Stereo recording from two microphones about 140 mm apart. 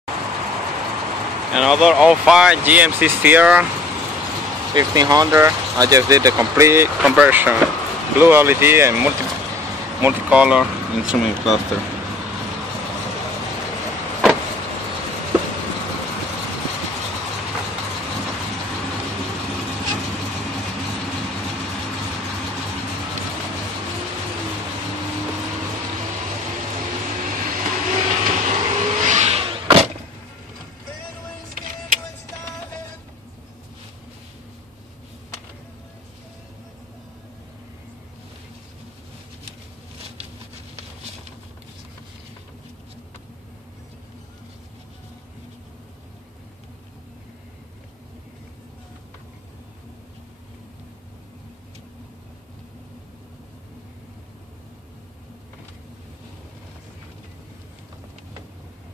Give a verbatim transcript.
Another oh five G M C Sierra fifteen hundred. I just did the complete conversion. Blue L E D and multi multicolor instrument cluster.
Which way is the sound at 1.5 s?
5° right (ahead or behind).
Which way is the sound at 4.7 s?
30° right (ahead or behind).